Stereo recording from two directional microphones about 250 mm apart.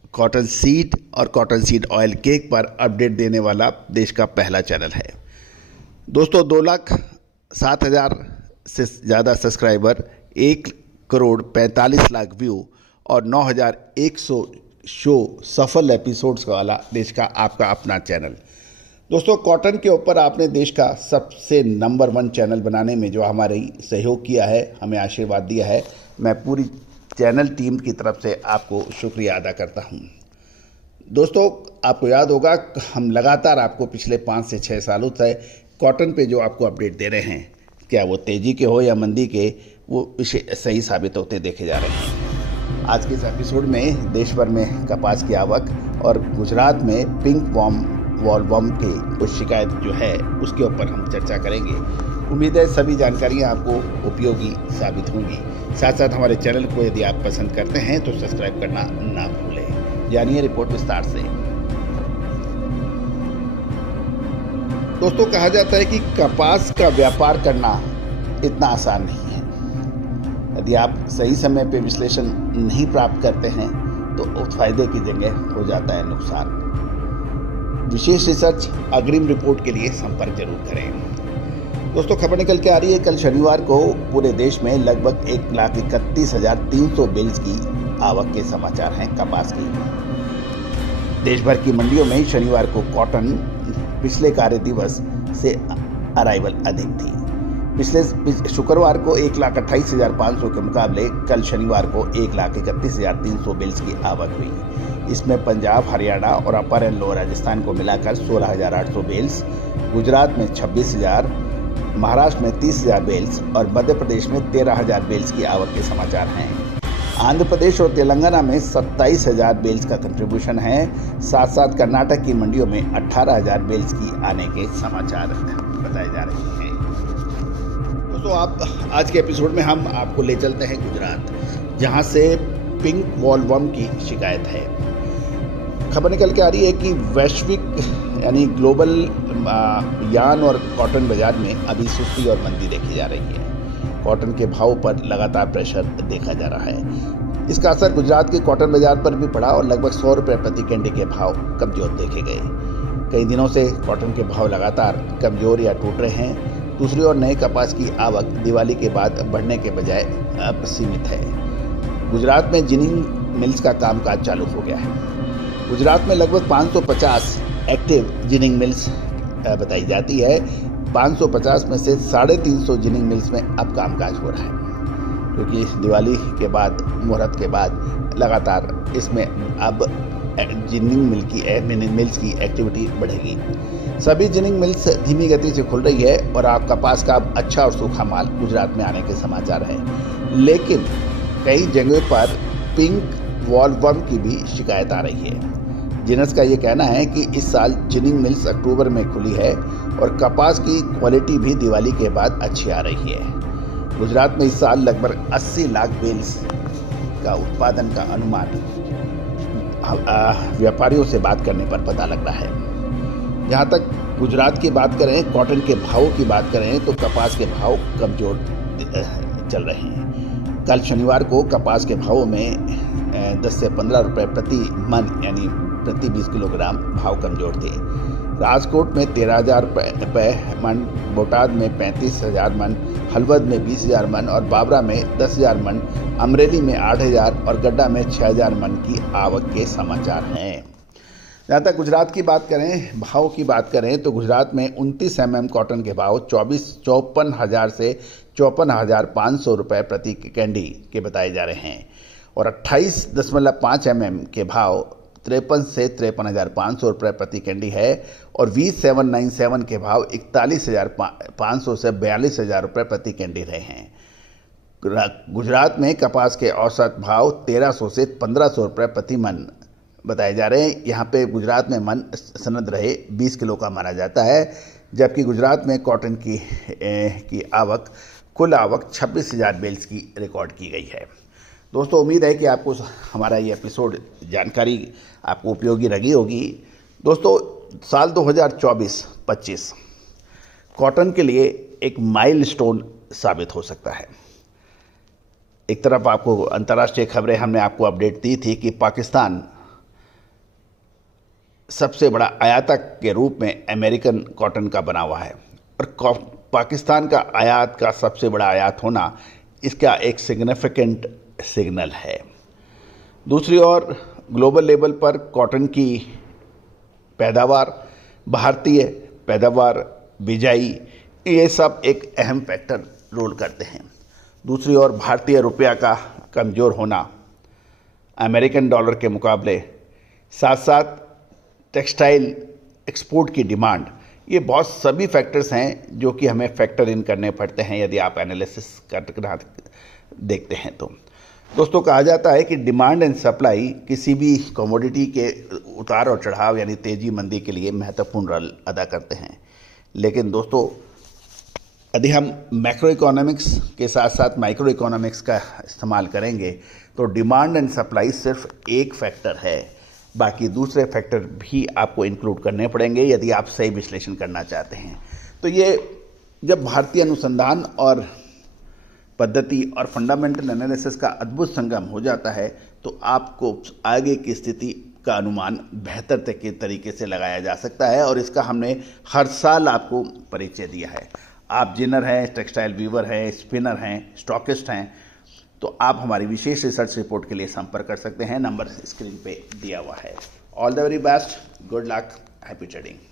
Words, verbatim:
Cotton seed और cotton seed oil cake पर update देने वाला देश का पहला चैनल है। दोस्तों, दो लाख सात हज़ार से ज़्यादा सब्सक्राइबर, एक करोड़ पैंतालीस लाख व्यू और नौ हज़ार एक सौ शो सफल एपिसोड्स वाला देश का आपका अपना चैनल। दोस्तों, कॉटन के ऊपर आपने देश का सबसे नंबर वन चैनल बनाने में जो हमारे सहयोग किया है, हमें आशीर्वाद दिया है, मैं पूरी चैनल टीम की तरफ से आपको शुक्रिया अदा करता हूं। दोस्तों, आपको याद होगा हम लगातार आपको पिछले पाँच से छः सालों से कॉटन पे जो आपको अपडेट दे रहे हैं, क्या वो तेज़ी के हो या मंदी के, वो सही साबित होते देखे जा रहे हैं। आज के इस एपिसोड में देश भर में कपास की आवक और गुजरात में पिंक वॉर्म वॉलवॉर्म के कुछ शिकायत जो है उसके ऊपर हम चर्चा करेंगे। उम्मीद है सभी जानकारियां आपको उपयोगी साबित होंगी। साथ साथ हमारे चैनल को यदि आप पसंद करते हैं तो सब्सक्राइब करना ना भूलें। जानिए रिपोर्ट विस्तार से। दोस्तों, कहा जाता है कि कपास का व्यापार करना इतना आसान नहीं है। यदि आप सही समय पे विश्लेषण नहीं प्राप्त करते हैं तो फायदे की जगह हो जाता है नुकसान। विशेष रिसर्च अग्रिम रिपोर्ट के लिए संपर्क जरूर करें। दोस्तों, खबर निकल के आ रही है, कल शनिवार को पूरे देश में लगभग एक लाख इकतीस हजार तीन सौ बेल्स की आवक के समाचार हैं कपास की। देश भर की मंडियों में शनिवार को कॉटन पिछले कार्य दिवस से अराइवल अधिक थी। पिछले शुक्रवार को एक लाख अट्ठाईस हजार पाँच सौ के मुकाबले कल शनिवार को एक लाख इकतीस हजार तीन सौ बेल्स की आवक हुई। इसमें पंजाब, हरियाणा और अपर एंड लोअर राजस्थान को मिलाकर सोलह हजार आठ सौ बेल्स, गुजरात में छब्बीस हजार, महाराष्ट्र में तीस हजार बेल्स और मध्य प्रदेश में तेरह हजार बेल्स की आवक के समाचार हैं। आंध्र प्रदेश और तेलंगाना में सत्ताईस हजार बेल्स का कंट्रीब्यूशन है। साथ साथ कर्नाटक की मंडियों में अठारह हजार बेल्स की आने के समाचार बताए जा रहे हैं। दोस्तों, आप आज के एपिसोड में हम आपको ले चलते हैं गुजरात, जहां से पिंक वॉलवॉर्म की शिकायत है। खबर निकल के आ रही है कि वैश्विक यानी ग्लोबल यार्न और कॉटन बाजार में अभी सुस्ती और मंदी देखी जा रही है। कॉटन के भाव पर लगातार प्रेशर देखा जा रहा है। इसका असर गुजरात के कॉटन बाजार पर भी पड़ा और लगभग सौ रुपये प्रति कैंडी के भाव कमजोर देखे गए। कई दिनों से कॉटन के भाव लगातार कमजोर या टूट रहे हैं। दूसरी ओर नए कपास की आवक दिवाली के बाद बढ़ने के बजाय अब सीमित है। गुजरात में जिनिंग मिल्स का कामकाज चालू हो गया है। गुजरात में लगभग पाँच सौ पचास एक्टिव जिनिंग मिल्स बताई जाती है। पाँच सौ पचास में से साढ़े तीन सौ जिनिंग मिल्स में अब कामकाज हो रहा है, क्योंकि दिवाली के बाद, मुहूर्त के बाद लगातार इसमें अब जिनिंग मिल की मिल्स की एक्टिविटी बढ़ेगी। सभी जिनिंग मिल्स धीमी गति से खुल रही है और आप कपास का अच्छा और सूखा माल गुजरात में आने के समाचार हैं। लेकिन कई जगहों पर पिंक वॉलवॉर्म की भी शिकायत आ रही है। जिनस का ये कहना है कि इस साल जिनिंग मिल्स अक्टूबर में खुली है और कपास की क्वालिटी भी दिवाली के बाद अच्छी आ रही है। गुजरात में इस साल लगभग अस्सी लाख बेल्स का उत्पादन का अनुमान व्यापारियों से बात करने पर पता लग रहा है। जहाँ तक गुजरात की बात करें, कॉटन के भावों की बात करें तो कपास के भाव कमजोर चल रहे हैं। कल शनिवार को कपास के भावों में दस से पंद्रह रुपए प्रति मन यानी प्रति बीस किलोग्राम भाव कमजोर थे। राजकोट में तेरह हजार रुपये मन, बोटाद में पैंतीस हजार मन, हलवद में बीस हजार मन और बाबरा में दस हजार मन, अमरेली में आठ हजार और गड्ढा में छः हजार मन की आवक के समाचार हैं। जहाँ तक गुजरात की बात करें, भाव की बात करें तो गुजरात में उनतीस एम एम कॉटन के भाव चौबीस चौपन हज़ार से चौपन हज़ार पाँच सौ रुपये प्रति कैंडी के बताए जा रहे हैं और अट्ठाईस दशमलव पाँच एम एम के भाव तिरपन से तिरपन हज़ार पाँच सौ रुपये प्रति कैंडी है और वी सेवन नाइन सेवन के भाव इकतालीस हज़ार पाँच सौ से बयालीस हज़ार रुपये प्रति कैंडी रहे हैं। गुजरात में कपास के औसत भाव तेरह सौ से पंद्रह सौ रुपये प्रति मन बताए जा रहे हैं। यहाँ पे गुजरात में मन सनद रहे बीस किलो का माना जाता है, जबकि गुजरात में कॉटन की ए, की आवक कुल आवक छब्बीस हज़ार बेल्स की रिकॉर्ड की गई है। दोस्तों, उम्मीद है कि आपको हमारा ये एपिसोड जानकारी आपको उपयोगी लगी होगी। दोस्तों, साल दो हज़ार चौबीस पच्चीस कॉटन के लिए एक माइलस्टोन साबित हो सकता है। एक तरफ आपको अंतर्राष्ट्रीय खबरें हमने आपको अपडेट दी थी कि पाकिस्तान सबसे बड़ा आयातक के रूप में अमेरिकन कॉटन का बना हुआ है और पाकिस्तान का आयात का सबसे बड़ा आयात होना इसका एक सिग्निफिकेंट सिग्नल है। दूसरी ओर ग्लोबल लेवल पर कॉटन की पैदावार, भारतीय पैदावार, बिजाई, ये सब एक अहम फैक्टर रोल करते हैं। दूसरी ओर भारतीय रुपया का कमज़ोर होना अमेरिकन डॉलर के मुकाबले, साथ साथ टेक्सटाइल एक्सपोर्ट की डिमांड, ये बहुत सभी फैक्टर्स हैं जो कि हमें फैक्टर इन करने पड़ते हैं यदि आप एनालिसिस करना देखते हैं तो। दोस्तों, कहा जाता है कि डिमांड एंड सप्लाई किसी भी कमोडिटी के उतार और चढ़ाव यानी तेज़ी मंदी के लिए महत्वपूर्ण रोल अदा करते हैं। लेकिन दोस्तों, यदि हम मैक्रो इकोनॉमिक्स के साथ साथ माइक्रो इकोनॉमिक्स का इस्तेमाल करेंगे तो डिमांड एंड सप्लाई सिर्फ एक फैक्टर है, बाकी दूसरे फैक्टर भी आपको इंक्लूड करने पड़ेंगे यदि आप सही विश्लेषण करना चाहते हैं। तो ये जब भारतीय अनुसंधान और पद्धति और फंडामेंटल एनालिसिस का अद्भुत संगम हो जाता है तो आपको आगे की स्थिति का अनुमान बेहतर तरीके से लगाया जा सकता है और इसका हमने हर साल आपको परिचय दिया है। आप जिनर हैं, टेक्सटाइल वीवर हैं, स्पिनर हैं, स्टॉकिस्ट हैं, तो आप हमारी विशेष रिसर्च रिपोर्ट के लिए संपर्क कर सकते हैं। नंबर स्क्रीन पे दिया हुआ है। All the very best, good luck, happy trading.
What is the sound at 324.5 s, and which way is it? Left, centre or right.
A man's voice, centre.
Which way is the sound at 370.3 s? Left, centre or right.
Centre.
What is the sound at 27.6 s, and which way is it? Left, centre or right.
Speech, centre.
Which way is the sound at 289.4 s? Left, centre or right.
Centre.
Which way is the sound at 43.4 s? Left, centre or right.
Right.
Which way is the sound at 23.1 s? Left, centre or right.
Right.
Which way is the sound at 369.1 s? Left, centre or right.
Centre.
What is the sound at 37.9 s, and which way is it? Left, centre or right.
A man's voice, right.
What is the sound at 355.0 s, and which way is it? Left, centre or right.
Speech, centre.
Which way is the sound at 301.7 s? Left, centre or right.
Centre.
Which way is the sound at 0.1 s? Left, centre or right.
Right.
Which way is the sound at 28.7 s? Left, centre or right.
Right.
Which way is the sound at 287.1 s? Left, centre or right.
Centre.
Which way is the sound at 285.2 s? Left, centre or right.
Centre.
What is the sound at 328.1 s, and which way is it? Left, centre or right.
A man's voice, centre.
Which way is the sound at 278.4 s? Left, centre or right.
Centre.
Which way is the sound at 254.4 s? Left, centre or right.
Centre.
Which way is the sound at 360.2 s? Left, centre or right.
Centre.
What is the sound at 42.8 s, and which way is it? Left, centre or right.
A man's voice, right.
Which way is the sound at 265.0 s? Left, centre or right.
Centre.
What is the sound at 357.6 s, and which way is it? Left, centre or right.
A man's voice, centre.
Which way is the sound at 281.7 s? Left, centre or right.
Centre.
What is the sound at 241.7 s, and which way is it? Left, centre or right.
A man's voice, centre.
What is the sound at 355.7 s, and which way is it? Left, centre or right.
A man's voice, centre.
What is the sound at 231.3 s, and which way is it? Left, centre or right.
A man's voice, right.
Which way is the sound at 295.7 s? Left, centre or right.
Centre.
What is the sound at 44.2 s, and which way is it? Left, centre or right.
A man's voice, centre.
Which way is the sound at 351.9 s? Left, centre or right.
Right.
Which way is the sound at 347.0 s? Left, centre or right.
Centre.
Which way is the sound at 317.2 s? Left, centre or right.
Centre.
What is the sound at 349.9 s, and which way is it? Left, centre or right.
Speech, centre.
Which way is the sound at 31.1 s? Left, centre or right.
Right.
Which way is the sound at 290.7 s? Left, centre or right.
Centre.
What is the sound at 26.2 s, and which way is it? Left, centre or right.
Speech, centre.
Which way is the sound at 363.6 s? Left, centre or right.
Centre.